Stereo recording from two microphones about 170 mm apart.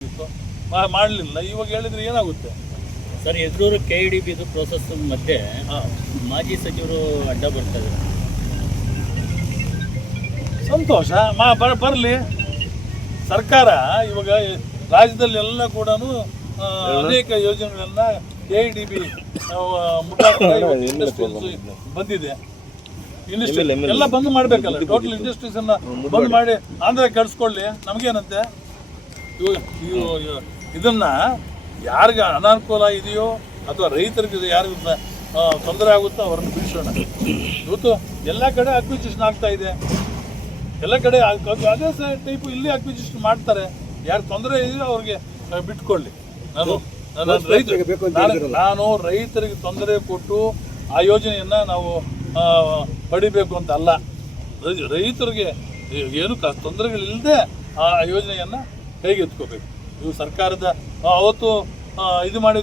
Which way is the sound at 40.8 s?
Centre (ahead or behind).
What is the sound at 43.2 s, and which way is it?
A man's voice, centre (ahead or behind).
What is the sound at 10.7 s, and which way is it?
Speech, centre (ahead or behind).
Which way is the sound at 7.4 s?
90° left.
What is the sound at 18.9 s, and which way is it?
Speech, 30° left (ahead or behind).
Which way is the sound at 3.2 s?
90° left.